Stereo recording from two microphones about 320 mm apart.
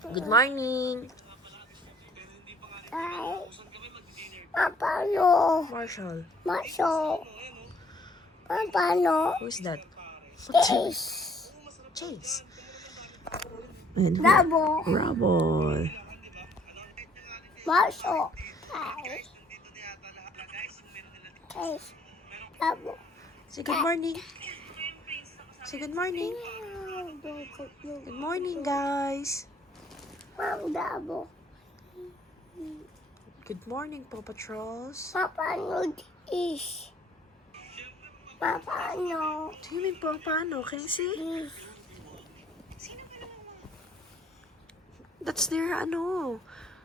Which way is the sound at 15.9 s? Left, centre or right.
Centre.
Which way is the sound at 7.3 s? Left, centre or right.
Centre.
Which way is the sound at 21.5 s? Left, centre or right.
Centre.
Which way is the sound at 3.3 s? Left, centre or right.
Centre.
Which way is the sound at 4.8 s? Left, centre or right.
Centre.